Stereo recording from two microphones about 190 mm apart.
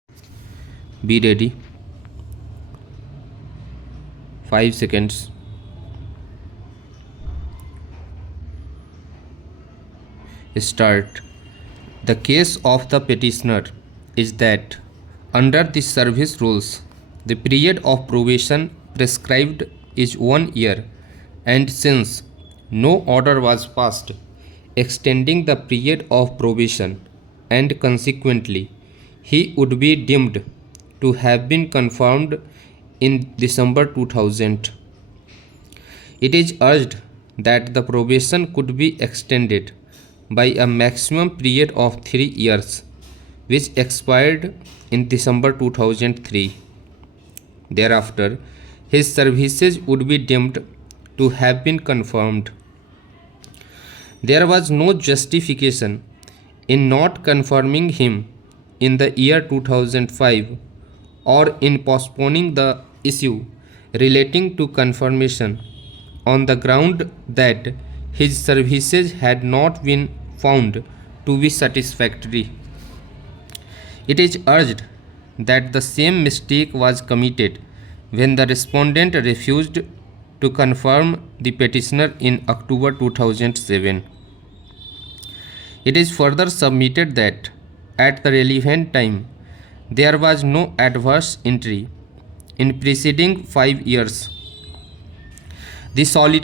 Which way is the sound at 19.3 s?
60° right (ahead or behind).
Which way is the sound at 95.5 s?
70° right (ahead or behind).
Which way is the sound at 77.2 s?
70° right (ahead or behind).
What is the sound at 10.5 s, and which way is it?
Speech, 60° right (ahead or behind).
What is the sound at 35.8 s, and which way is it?
Speech, 65° right (ahead or behind).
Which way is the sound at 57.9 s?
65° right (ahead or behind).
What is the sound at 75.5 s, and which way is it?
Speech, 70° right (ahead or behind).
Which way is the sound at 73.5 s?
70° right (ahead or behind).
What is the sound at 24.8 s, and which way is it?
Speech, 55° right (ahead or behind).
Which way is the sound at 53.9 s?
65° right (ahead or behind).